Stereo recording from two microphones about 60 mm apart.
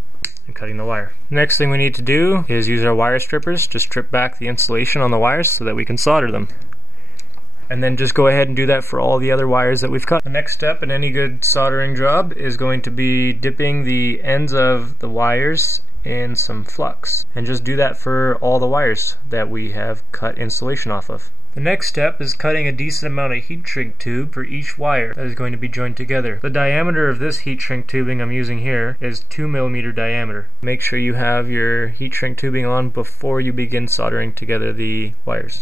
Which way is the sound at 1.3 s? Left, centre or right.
Left.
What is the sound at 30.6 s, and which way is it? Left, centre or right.
Speech, left.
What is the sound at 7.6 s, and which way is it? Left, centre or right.
Speech, left.